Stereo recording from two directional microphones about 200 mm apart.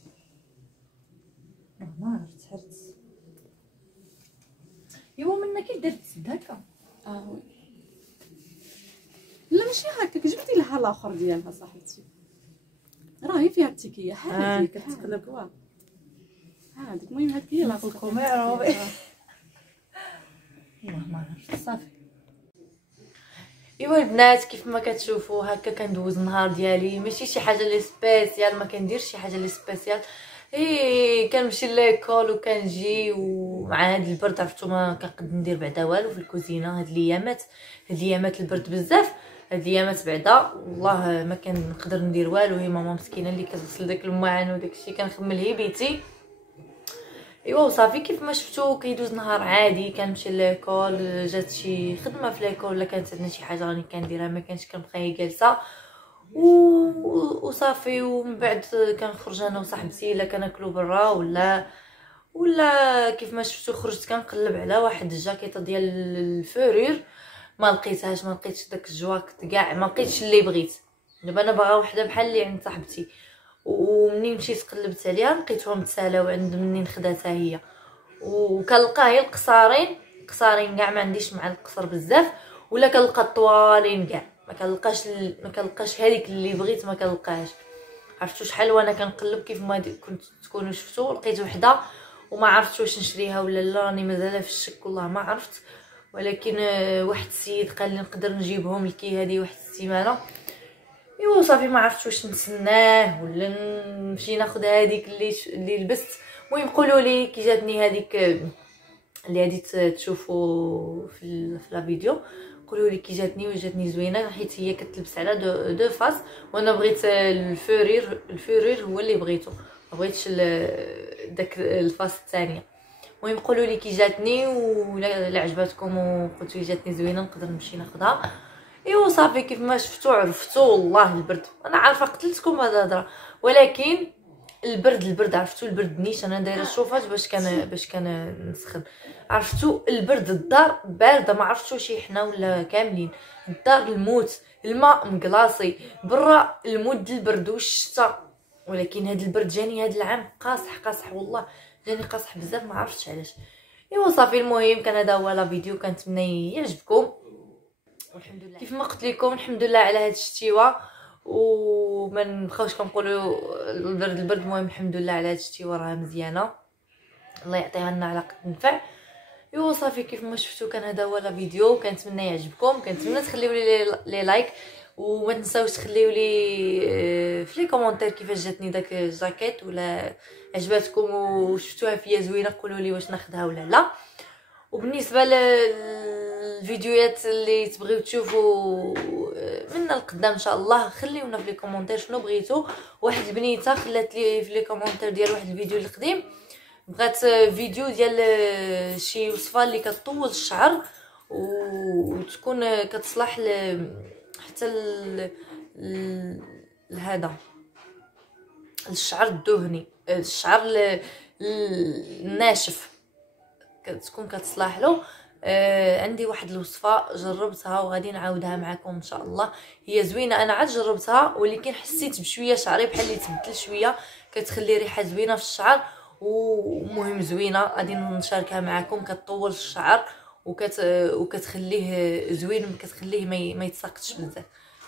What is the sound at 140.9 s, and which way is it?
Speech, 5° left (ahead or behind).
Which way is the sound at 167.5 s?
5° left (ahead or behind).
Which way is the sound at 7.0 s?
20° right (ahead or behind).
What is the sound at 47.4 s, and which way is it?
A woman's voice, 5° left (ahead or behind).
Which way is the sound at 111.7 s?
5° left (ahead or behind).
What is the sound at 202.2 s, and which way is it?
A woman's voice, centre (ahead or behind).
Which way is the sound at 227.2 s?
Centre (ahead or behind).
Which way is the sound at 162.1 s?
5° left (ahead or behind).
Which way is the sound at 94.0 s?
5° left (ahead or behind).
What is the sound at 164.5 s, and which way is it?
A woman's voice, 5° left (ahead or behind).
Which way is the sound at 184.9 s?
Centre (ahead or behind).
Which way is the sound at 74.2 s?
5° left (ahead or behind).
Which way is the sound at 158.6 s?
5° left (ahead or behind).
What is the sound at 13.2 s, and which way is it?
A woman's voice, 15° right (ahead or behind).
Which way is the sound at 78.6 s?
5° left (ahead or behind).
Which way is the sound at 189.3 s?
5° left (ahead or behind).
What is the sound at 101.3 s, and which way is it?
Speech, 5° left (ahead or behind).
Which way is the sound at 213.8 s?
Centre (ahead or behind).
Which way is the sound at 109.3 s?
10° left (ahead or behind).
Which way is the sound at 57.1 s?
5° left (ahead or behind).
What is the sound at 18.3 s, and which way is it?
Speech, 20° right (ahead or behind).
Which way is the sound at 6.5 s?
25° right (ahead or behind).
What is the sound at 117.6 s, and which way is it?
A woman's voice, 5° left (ahead or behind).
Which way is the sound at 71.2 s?
5° left (ahead or behind).